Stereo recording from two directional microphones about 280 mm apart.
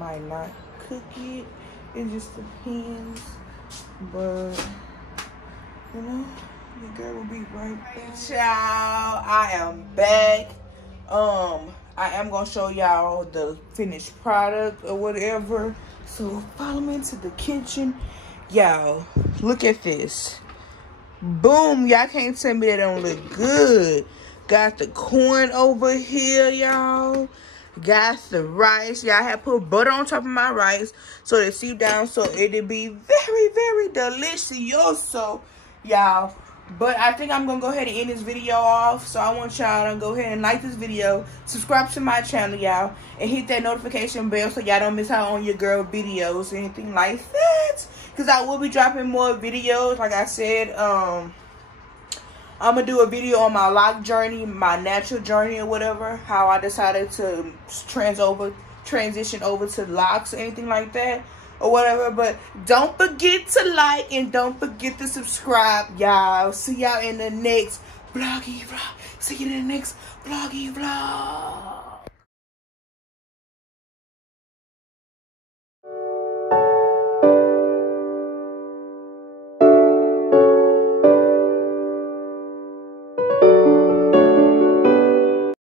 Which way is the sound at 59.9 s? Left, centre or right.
Centre.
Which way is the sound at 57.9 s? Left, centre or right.
Centre.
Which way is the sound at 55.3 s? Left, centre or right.
Centre.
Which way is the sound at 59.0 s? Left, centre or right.
Left.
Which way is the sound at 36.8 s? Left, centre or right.
Centre.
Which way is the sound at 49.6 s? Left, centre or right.
Centre.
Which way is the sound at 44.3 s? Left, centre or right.
Centre.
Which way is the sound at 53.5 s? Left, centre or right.
Centre.